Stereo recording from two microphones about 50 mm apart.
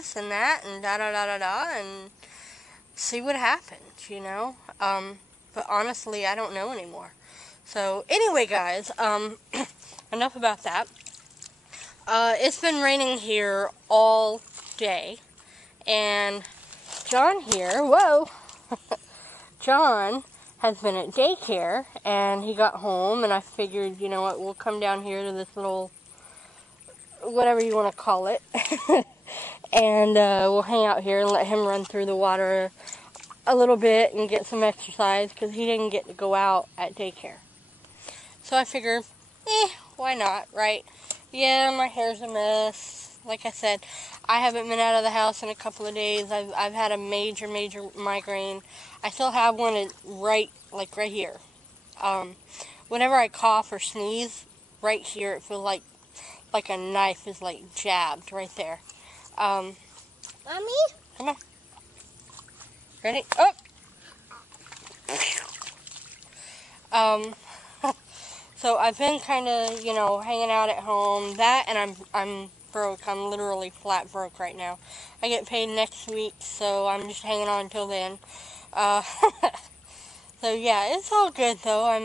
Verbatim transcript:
and that and da da da da da and see what happens, you know. Um, but honestly, I don't know anymore. So anyway, guys, um, enough about that. Uh, it's been raining here all day, and John here, whoa, John has been at daycare, and he got home, and I figured, you know what, we'll come down here to this little, whatever you want to call it, and uh, we'll hang out here and let him run through the water a little bit and get some exercise, because he didn't get to go out at daycare. So I figured, eh, why not, right? Yeah, my hair's a mess. Like I said, I haven't been out of the house in a couple of days. I've, I've had a major, major migraine. I still have one right, like right here. Um, whenever I cough or sneeze, right here, it feels like, like a knife is like jabbed right there. Um, Mommy? Come on. Ready? Oh! Um... So I've been kind of, you know, hanging out at home. That, and I'm I'm broke. I'm literally flat broke right now. I get paid next week, so I'm just hanging on until then. Uh, so yeah, it's all good though. I'm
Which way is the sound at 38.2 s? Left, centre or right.
Centre.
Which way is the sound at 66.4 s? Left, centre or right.
Centre.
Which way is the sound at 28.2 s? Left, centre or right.
Left.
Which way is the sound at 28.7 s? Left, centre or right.
Left.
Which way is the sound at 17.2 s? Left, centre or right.
Left.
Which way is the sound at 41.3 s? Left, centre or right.
Centre.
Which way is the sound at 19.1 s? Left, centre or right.
Left.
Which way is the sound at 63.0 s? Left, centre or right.
Centre.